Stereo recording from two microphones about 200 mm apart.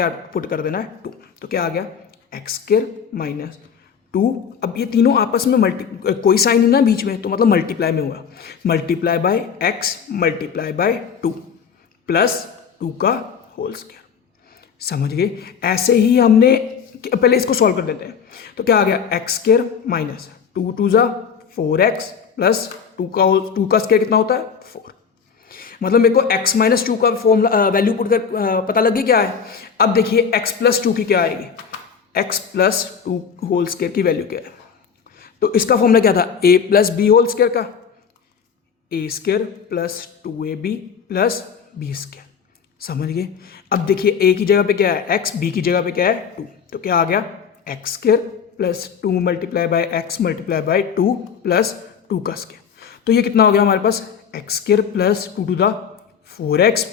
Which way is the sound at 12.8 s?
50° left (ahead or behind).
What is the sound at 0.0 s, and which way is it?
A man's voice, 45° left (ahead or behind).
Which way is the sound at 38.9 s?
50° left (ahead or behind).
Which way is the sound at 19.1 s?
50° left (ahead or behind).